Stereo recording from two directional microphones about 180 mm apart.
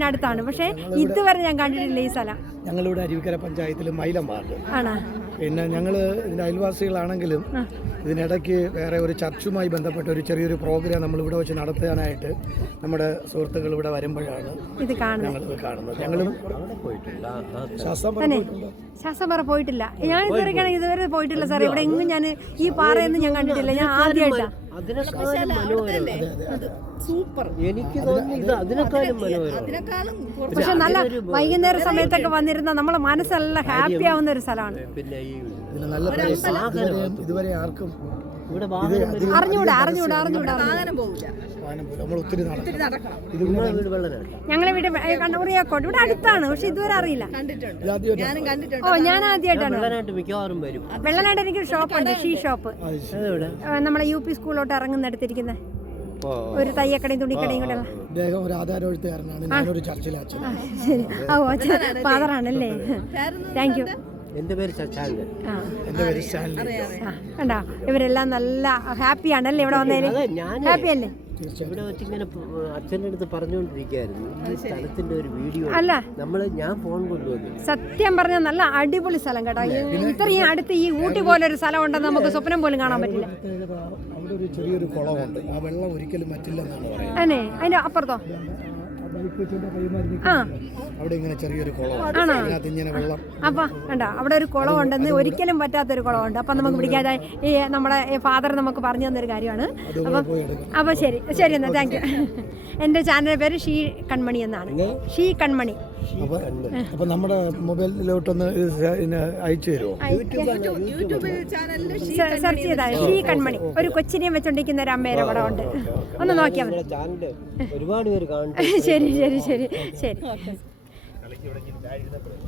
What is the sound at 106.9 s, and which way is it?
Speech, 35° left (ahead or behind).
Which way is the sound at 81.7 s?
Centre (ahead or behind).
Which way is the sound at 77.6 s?
10° right (ahead or behind).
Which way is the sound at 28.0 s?
25° right (ahead or behind).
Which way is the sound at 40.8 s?
65° right (ahead or behind).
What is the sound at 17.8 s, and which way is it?
Speech, 35° right (ahead or behind).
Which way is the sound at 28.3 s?
5° right (ahead or behind).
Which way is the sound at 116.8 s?
40° left (ahead or behind).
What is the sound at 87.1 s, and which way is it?
Speech, 10° right (ahead or behind).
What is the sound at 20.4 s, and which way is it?
Speech, 10° right (ahead or behind).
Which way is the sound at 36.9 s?
20° right (ahead or behind).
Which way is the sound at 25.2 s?
40° right (ahead or behind).